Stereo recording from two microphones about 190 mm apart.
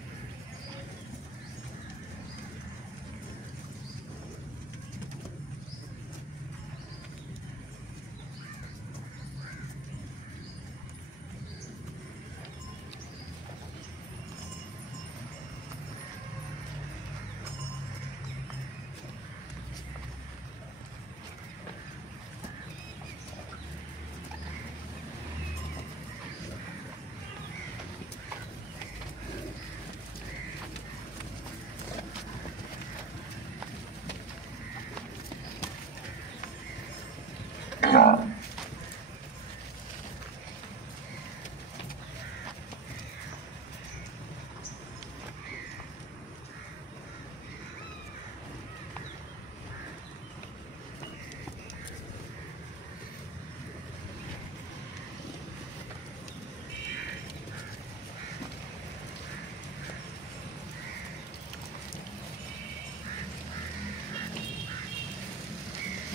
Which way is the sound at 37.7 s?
60° left (ahead or behind).